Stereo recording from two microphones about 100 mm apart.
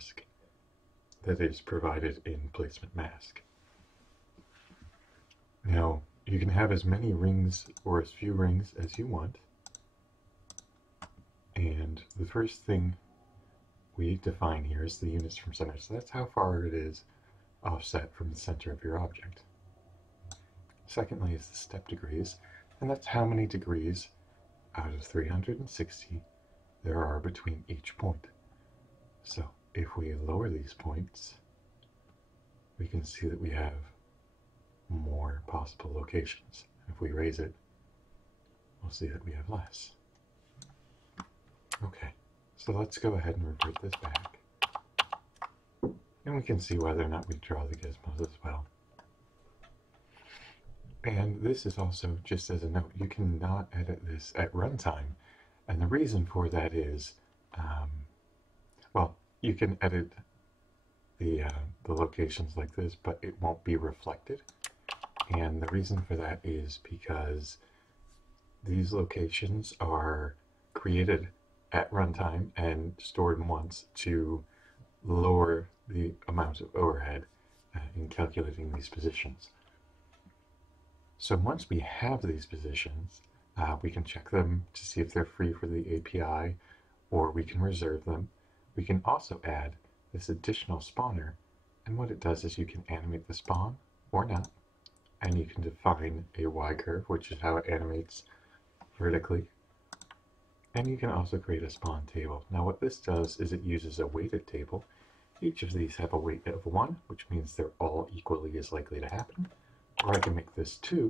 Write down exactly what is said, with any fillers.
that is provided in placement mask. Now, you can have as many rings or as few rings as you want. And the first thing we define here is the units from center. So that's how far it is offset from the center of your object. Secondly is the step degrees, and that's how many degrees out of three hundred sixty there are between each point. So if we lower these points, we can see that we have more possible locations. If we raise it, we'll see that we have less. Okay, so let's go ahead and revert this back. And we can see whether or not we draw the gizmos as well. And this is also, just as a note, you cannot edit this at runtime. And the reason for that is, um, well, you can edit the, uh, the locations like this, but it won't be reflected. And the reason for that is because these locations are created at runtime and stored once to lower the amount of overhead uh, in calculating these positions. So once we have these positions, uh, we can check them to see if they're free for the A P I, or we can reserve them. We can also add this additional spawner, and what it does is you can animate the spawn or not, and you can define a Y-curve, which is how it animates vertically. And you can also create a spawn table. Now what this does is it uses a weighted table. Each of these have a weight of one, which means they're all equally as likely to happen. Or I can make this two,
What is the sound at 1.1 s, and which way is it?
Speech, 10° left (ahead or behind).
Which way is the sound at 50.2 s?
10° left (ahead or behind).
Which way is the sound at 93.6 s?
10° left (ahead or behind).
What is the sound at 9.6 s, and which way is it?
Clicking, 25° left (ahead or behind).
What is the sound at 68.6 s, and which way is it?
Speech, 10° left (ahead or behind).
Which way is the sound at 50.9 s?
5° left (ahead or behind).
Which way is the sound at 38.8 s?
10° left (ahead or behind).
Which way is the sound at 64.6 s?
5° right (ahead or behind).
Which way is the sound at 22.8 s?
10° left (ahead or behind).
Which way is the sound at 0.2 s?
10° left (ahead or behind).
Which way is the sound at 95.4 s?
10° left (ahead or behind).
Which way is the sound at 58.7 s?
10° left (ahead or behind).